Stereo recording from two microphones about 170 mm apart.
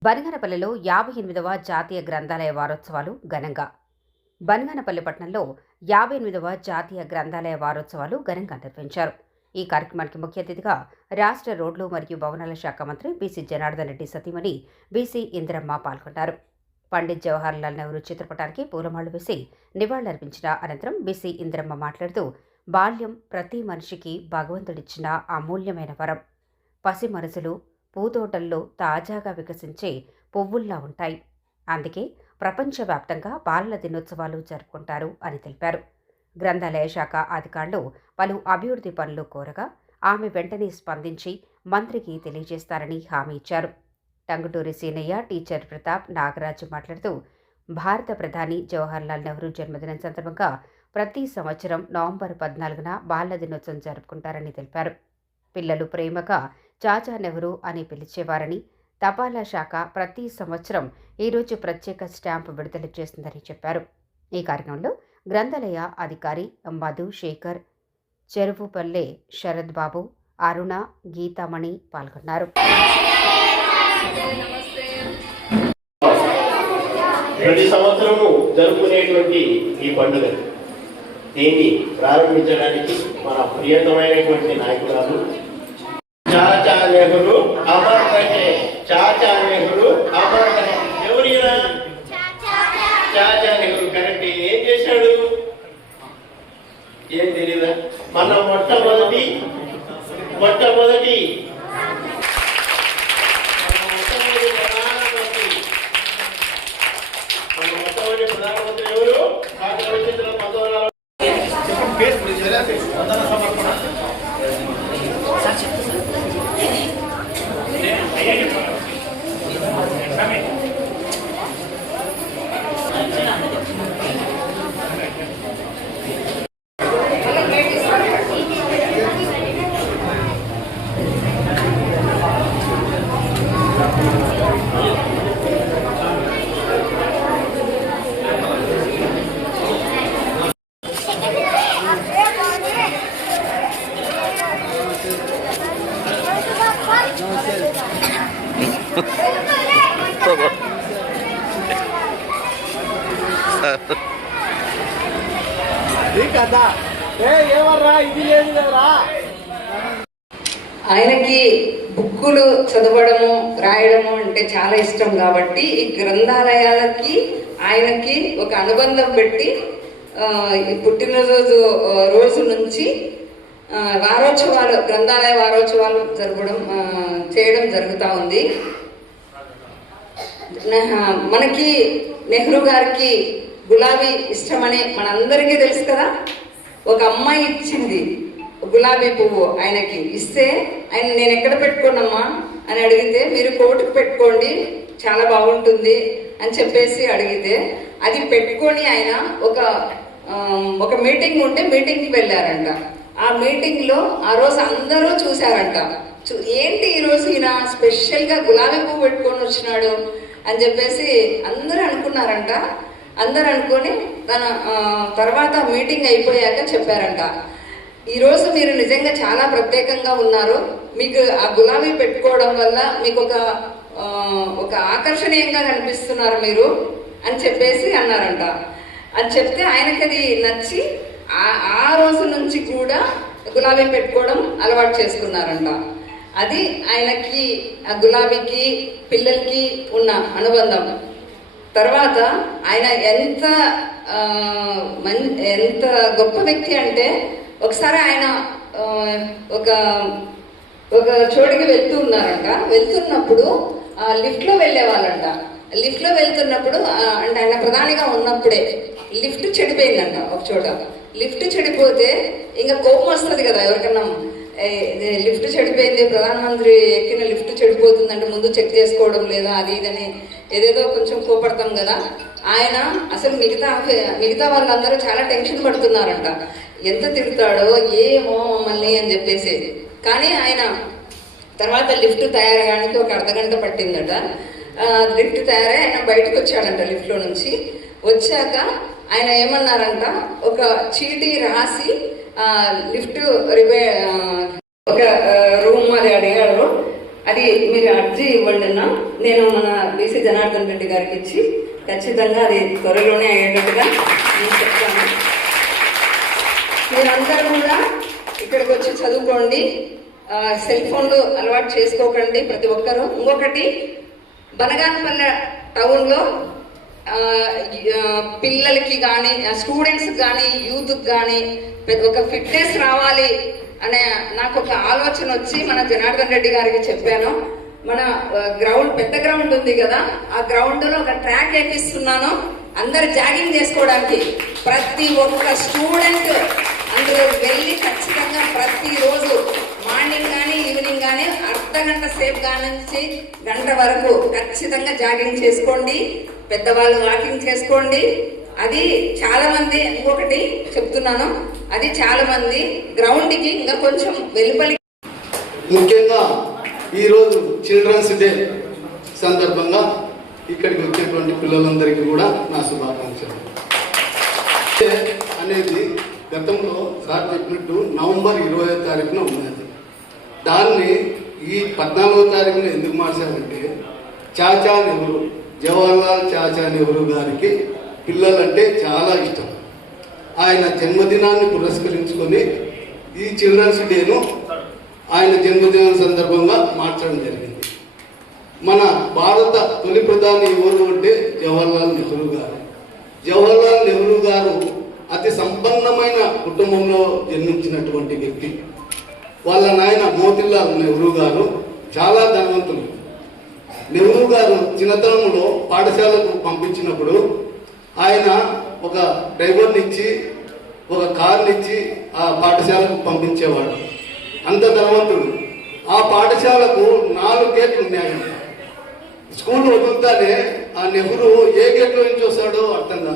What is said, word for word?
బనగానపల్లిలో యాభై ఎనిమిదవ జాతీయ గ్రంథాలయ వారోత్సవాలు ఘనంగా. బనగానపల్లి పట్టణంలో యాభై ఎనిమిదవ జాతీయ గ్రంథాలయ వారోత్సవాలు ఘనంగా నిర్వహించారు. ఈ కార్యక్రమానికి ముఖ్య అతిథిగా రాష్ట్ర రోడ్లు మరియు భవనాల శాఖ మంత్రి బీసీ జనార్దన్ రెడ్డి సతీమణి బీసీ ఇందిరమ్మ పాల్గొన్నారు. పండిత్ జవహర్ లాల్ నెహ్రూ చిత్రపటానికి పూలమాళ్లు వేసి నివాళులర్పించిన అనంతరం బీసీ ఇందిరమ్మ మాట్లాడుతూ, బాల్యం ప్రతి మనిషికి భగవంతుడిచ్చిన అమూల్యమైన వరం. పసి మనసులు పూతోటల్లో తాజాగా వికసించే పువ్వుల్లా ఉంటాయి. అందుకే ప్రపంచవ్యాప్తంగా బాలల దినోత్సవాలు జరుపుకుంటారు అని తెలిపారు. గ్రంథాలయ శాఖ అధికారులు పలు అభివృద్ధి పనులు కోరగా ఆమె వెంటనే స్పందించి మంత్రికి తెలియజేస్తారని హామీ ఇచ్చారు. టంగుటూరి సీనయ్య, టీచర్ ప్రతాప్, నాగరాజు మాట్లాడుతూ, భారత ప్రధాని జవహర్ లాల్ నెహ్రూ జన్మదినం సందర్భంగా ప్రతి సంవత్సరం నవంబర్ పద్నాలుగున బాలల దినోత్సవం జరుపుకుంటారని తెలిపారు. పిల్లలు ప్రేమగా చాచా నెహ్రూ అని పిలిచేవారని, తపాలా శాఖ ప్రతి సంవత్సరం ఈరోజు ప్రత్యేక స్టాంపు విడుదల చేస్తుందని చెప్పారు. ఈ కార్యక్రమంలో గ్రంథాలయ అధికారి మధు, శేఖర్, చెరువుపల్లె శరద్ బాబు, అరుణ, గీతామణి పాల్గొన్నారు. ప్రతి సంవత్సరము జరుపుకునేటువంటి ఈ పండుగ దీన్ని ప్రారంభించడానికి మన ప్రియతమైనటువంటి నాయకురాలు చాచా నెహ్రూ అమర్ రహే, చాచా నెహ్రూ అమర్ రహే. ఎవరైనా చాచా నెహ్రూ కరెక్ట్. ఏం చేశాడు ఏం తెలీదా? మన మొట్టమొదటి మొట్టమొదటి మొట్టమొదటి ప్రధానమంత్రి ఎవరు? ఆయనకి బుక్కులు చదవడము, రాయడము అంటే చాలా ఇష్టం కాబట్టి ఈ గ్రంథాలయాలకి ఆయనకి ఒక అనుబంధం పెట్టి పుట్టినరోజు రోజు నుంచి వారోత్సవాలు, గ్రంథాలయ వారోత్సవాలు జరపడం చేయడం జరుగుతూ ఉంది. మనకి నెహ్రూ గారికి గులాబీ ఇష్టమని మనందరికీ తెలుసు కదా. ఒక అమ్మాయి ఇచ్చింది గులాబీ పువ్వు ఆయనకి ఇస్తే, ఆయన నేను ఎక్కడ పెట్టుకోనమ్మా అని అడిగితే, మీరు కోటుకు పెట్టుకోండి చాలా బాగుంటుంది అని చెప్పేసి అడిగితే అది పెట్టుకొని ఆయన ఒక ఒక మీటింగ్ ఉంటే మీటింగ్కి వెళ్ళారంట. ఆ మీటింగ్లో ఆ రోజు అందరూ చూశారంట. ఏంటి ఈరోజు ఈయన స్పెషల్గా గులాబీ పువ్వు పెట్టుకొని వచ్చినాడు అని చెప్పేసి అందరూ అనుకున్నారంట. అందరూ అనుకొని తన తర్వాత మీటింగ్ అయిపోయాక చెప్పారంట, ఈ రోజు మీరు నిజంగా చాలా ప్రత్యేకంగా ఉన్నారు. మీకు ఆ గులాబీ పెట్టుకోవడం వల్ల మీకు ఒక ఒక ఆకర్షణీయంగా కనిపిస్తున్నారు మీరు అని చెప్పేసి అన్నారంట. అని చెప్తే ఆయనకి అది నచ్చి ఆ రోజు నుంచి కూడా గులాబీ పెట్టుకోవడం అలవాటు చేసుకున్నారంట. అది ఆయనకి ఆ గులాబీకి పిల్లలకి ఉన్న అనుబంధం. తర్వాత ఆయన ఎంత ఎంత గొప్ప వ్యక్తి అంటే ఒకసారి ఆయన ఒక ఒక చోటికి వెళ్తూ ఉన్నారంట. వెళ్తున్నప్పుడు లిఫ్ట్లో వెళ్ళేవాళ్ళంట. లిఫ్ట్లో వెళ్తున్నప్పుడు అంటే ఆయన ప్రధానిగా ఉన్నప్పుడే లిఫ్ట్ చెడిపోయిందంట ఒక చోట. లిఫ్ట్ చెడిపోతే ఇంకా కోపం వస్తుంది కదా ఎవరికన్నా, లిఫ్ట్ చెడిపోయింది, ప్రధానమంత్రి ఎక్కిన లిఫ్ట్ చెడిపోతుందంటే ముందు చెక్ చేసుకోవడం లేదా అది ఇదని ఏదేదో కొంచెం కోపడతాం కదా. ఆయన అసలు మిగతా మిగతా వాళ్ళందరూ చాలా టెన్షన్ పడుతున్నారంట, ఎంత తిడతాడో ఏమో మమ్మల్ని అని చెప్పేసి. కానీ ఆయన తర్వాత లిఫ్ట్ తయారడానికి ఒక అర్ధగంట పట్టిందట. లిఫ్ట్ తయారై ఆయన బయటకు వచ్చాడంట. లిఫ్ట్లో నుంచి వచ్చాక ఆయన ఏమన్నారంట, ఒక చీటీ రాసి లిఫ్ట్ రిపే ఒక రూమ్ అది అడిగారు, అది మీరు అర్జీ ఇవ్వండి అన్న, నేను మన బీసీ జనార్దన్ రెడ్డి గారికి ఇచ్చి ఖచ్చితంగా అది త్వరలోనే అయ్యేటట్టుగా నేను చెప్తాను. మీరందరూ కూడా ఇక్కడికి వచ్చి చదువుకోండి, సెల్ ఫోన్లు అలవాటు చేసుకోకండి ప్రతి ఒక్కరూ. ఇంకొకటి, బనగానపల్లె టౌన్లో పిల్లలకి కానీ స్టూడెంట్స్కి కానీ యూత్కి కానీ ఒక ఫిట్నెస్ రావాలి అనే నాకు ఒక ఆలోచన వచ్చి మన జనార్దన్ రెడ్డి గారికి చెప్పాను. మన గ్రౌండ్ పెద్ద గ్రౌండ్ ఉంది కదా, ఆ గ్రౌండ్లో ఒక ట్రాక్ వేపిస్తున్నాను అందరు జాగింగ్ చేసుకోవడానికి. ప్రతి ఒక్క స్టూడెంట్ అందులో వెళ్ళి ఖచ్చితంగా ప్రతిరోజు మార్నింగ్ కానీ ఈవినింగ్ కానీ అర్ధ గంట సేపు కానించి గంట వరకు ఖచ్చితంగా జాగింగ్ చేసుకోండి, పెద్దవాళ్ళు వాకింగ్ చేసుకోండి. అది చాలా మంది, ఇంకొకటి చెప్తున్నాను, అది చాలా మంది గ్రౌండ్కి ఇంకా కొంచెం వెలుపలి. ముఖ్యంగా ఈరోజు చిల్డ్రన్స్ డే సందర్భంగా ఇక్కడికి వచ్చేటువంటి పిల్లలందరికీ కూడా నా శుభాకాంక్షలు. అనేది గతంలో సార్ చెప్పినట్టు నవంబర్ ఇరవై తారీఖున ఉన్నది. దాన్ని ఈ పద్నాలుగో తారీఖున ఎందుకు మార్చారంటే, చాచా నెహ్రూ, జవహర్లాల్ చాచా నెహ్రూ గారికి పిల్లలంటే చాలా ఇష్టం. ఆయన జన్మదినాన్ని పురస్కరించుకొని ఈ చిల్డ్రన్స్ డేను ఆయన జన్మదినం సందర్భంగా మార్చడం జరిగింది. మన భారత తొలి ప్రధాని ఎవరు అంటే జవహర్లాల్ నెహ్రూ గారు. జవహర్లాల్ నెహ్రూ గారు అతి సంపన్నమైన కుటుంబంలో జన్మించినటువంటి వ్యక్తి. వాళ్ళ నాయన మోతిలాల్ నెహ్రూ గారు చాలా ధనవంతులు. నెహ్రూ గారు చిన్నతనంలో పాఠశాలకు పంపించినప్పుడు ఆయన ఒక డ్రైవర్ని ఇచ్చి ఒక కార్ని ఇచ్చి ఆ పాఠశాలకు పంపించేవాడు. అంత ధనవంతుడు. ఆ పాఠశాలకు నాలుగు గేట్లు ఉన్నాయి. స్కూల్ వదులుతానే ఆ నెహ్రూ ఏ గేట్లో నుంచి వస్తాడో అర్థం కాదు.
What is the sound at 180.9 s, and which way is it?
A woman's voice, 55° left (ahead or behind).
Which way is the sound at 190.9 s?
55° left (ahead or behind).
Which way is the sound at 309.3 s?
60° left (ahead or behind).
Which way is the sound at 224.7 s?
60° left (ahead or behind).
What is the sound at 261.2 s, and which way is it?
A woman's voice, 60° left (ahead or behind).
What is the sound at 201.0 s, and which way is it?
A woman's voice, 60° left (ahead or behind).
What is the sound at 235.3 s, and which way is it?
A man's voice, 60° left (ahead or behind).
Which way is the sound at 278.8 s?
55° left (ahead or behind).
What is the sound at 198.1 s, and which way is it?
A woman's voice, 60° left (ahead or behind).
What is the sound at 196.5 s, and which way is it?
A woman's voice, 60° left (ahead or behind).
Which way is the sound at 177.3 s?
55° left (ahead or behind).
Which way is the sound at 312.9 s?
60° left (ahead or behind).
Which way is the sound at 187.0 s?
55° left (ahead or behind).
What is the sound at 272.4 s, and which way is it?
A woman's voice, 55° left (ahead or behind).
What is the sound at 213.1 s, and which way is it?
A woman's voice, 60° left (ahead or behind).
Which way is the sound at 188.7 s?
55° left (ahead or behind).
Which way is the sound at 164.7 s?
55° left (ahead or behind).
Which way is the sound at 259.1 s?
55° left (ahead or behind).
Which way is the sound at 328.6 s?
55° left (ahead or behind).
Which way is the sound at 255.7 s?
60° left (ahead or behind).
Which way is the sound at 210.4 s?
60° left (ahead or behind).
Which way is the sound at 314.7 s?
60° left (ahead or behind).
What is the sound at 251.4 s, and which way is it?
A woman's voice, 55° left (ahead or behind).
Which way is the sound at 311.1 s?
60° left (ahead or behind).